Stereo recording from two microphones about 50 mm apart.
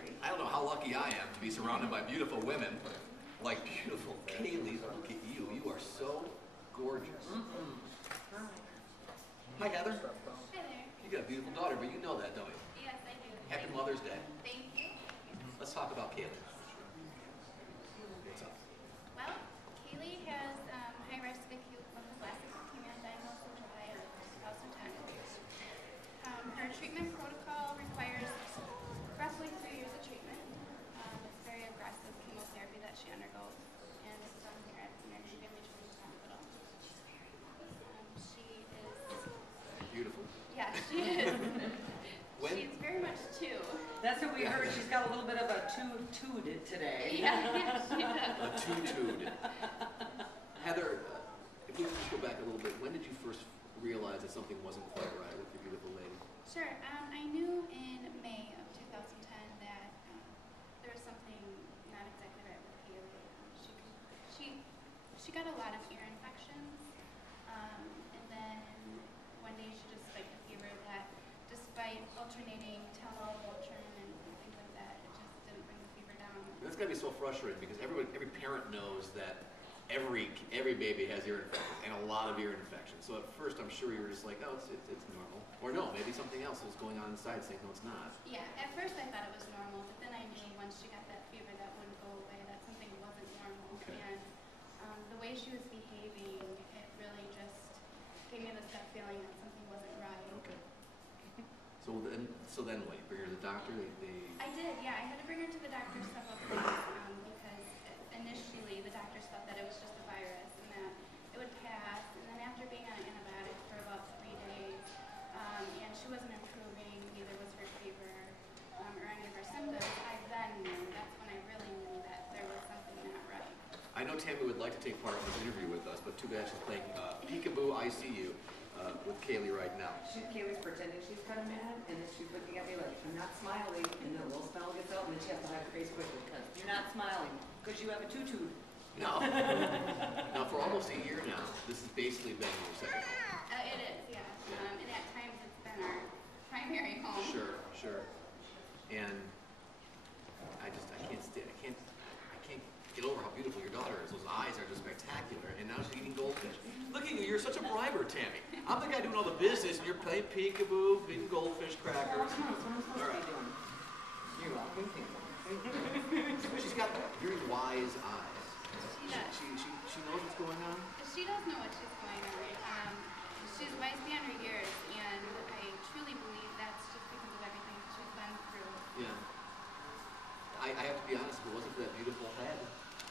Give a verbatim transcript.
I don't know how lucky I am to be surrounded by beautiful women, like beautiful Kaylee. Look at you. You are so gorgeous. Mm-hmm. Hi, Heather. Hi there. You got a beautiful daughter, but you know that, don't you? Yes, I do. Happy Thank Mother's Day. Thank you. Let's talk about Kaylee. What's up? Well, Kaylee has um, high risk acute lymphoblastic leukemia diagnosed in July of two thousand ten. Um, her treatment protocol requires roughly three years of treatment. Um, it's very aggressive chemotherapy that she undergoes, and it's done here at the American Family Children's Hospital. Um, she is beautiful. Yeah, she is. When? She's very much two. That's what we heard. She's got a little bit of a two-tood today. Yeah, yeah, she does. A two-tood. Heather, uh, if we could just go back a little bit, when did you first realize that something wasn't quite right with your beautiful lady? Sure. Um, I knew in May of two thousand ten that um, there was something not exactly right with Kaylee. Um, she, she, she got a lot of ear infections, um, and then one day she just spiked a fever that, despite alternating Tylenol, Motrin, and things like that, it just didn't bring the fever down. That's got to be so frustrating because everybody, every parent knows that every every baby has ear infections and a lot of ear infections. So at first, I'm sure you were just like, oh, it's, it's, it's normal. Or no, maybe something else was going on inside saying, no, it's not. Yeah, at first I thought it was normal, but then I knew once she got that fever that wouldn't go away, that something wasn't normal. Okay. And um, the way she was behaving, it really just gave me this gut feeling that something wasn't right. Okay. So then, so then what? You bring her to the doctor? They, they... I did, yeah. I had to bring her to the doctor several times um, because initially the doctors thought that it was just a virus and that it would pass. And then after being on antibiotics for about three days, um, and she wasn't improving, neither was her fever um, or any of her symptoms, I then knew, that's when I really knew that there was something not right. I know Tammy would like to take part in this interview with us, but too bad she's playing uh, Peekaboo I C U. Uh, with Kaylee right now. She, Kaylee's pretending she's kind of mad, and then she's looking at me like, I'm not smiling, and then a little smile gets out, and then she has to hide her face quickly, because you're not smiling, because you have a tutu. No. Now, for almost a year now, this has basically been your second home. Uh, it is, yeah. yeah. Um, and at times it's been our primary home. Sure, sure. And I just, I can't stand, I can't, I can't get over how beautiful your daughter is. Those eyes are just spectacular, and now she's eating goldfish. Look at you, you're such a briber, Tammy. I'm the guy doing all the business, and you're playing peekaboo, eating goldfish crackers. All right. You're welcome. She's got very wise eyes. She does. She, she, she knows what's going on? She does know what she's going on. Um, she's wise beyond her years, and I truly believe that's just because of everything she's been through. Yeah. I, I have to be honest, if it wasn't for that beautiful head,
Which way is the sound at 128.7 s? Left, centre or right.
Centre.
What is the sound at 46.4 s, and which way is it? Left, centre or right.
Speech, centre.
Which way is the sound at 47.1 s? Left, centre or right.
Centre.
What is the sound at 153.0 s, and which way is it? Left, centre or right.
Speech, centre.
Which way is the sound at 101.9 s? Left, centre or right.
Centre.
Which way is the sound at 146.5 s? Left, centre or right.
Centre.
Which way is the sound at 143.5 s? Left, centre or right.
Centre.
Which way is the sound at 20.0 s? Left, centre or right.
Centre.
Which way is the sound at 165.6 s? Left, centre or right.
Centre.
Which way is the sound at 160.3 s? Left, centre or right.
Centre.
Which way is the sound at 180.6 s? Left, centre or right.
Centre.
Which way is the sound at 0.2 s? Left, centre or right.
Centre.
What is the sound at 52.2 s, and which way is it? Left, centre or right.
A man's voice, centre.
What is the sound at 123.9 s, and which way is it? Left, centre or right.
Speech, centre.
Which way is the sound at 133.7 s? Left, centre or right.
Right.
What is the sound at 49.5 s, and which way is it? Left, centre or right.
Chuckle, centre.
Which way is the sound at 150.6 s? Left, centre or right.
Centre.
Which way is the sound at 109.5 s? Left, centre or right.
Centre.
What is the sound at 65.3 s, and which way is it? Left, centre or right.
A man's voice, centre.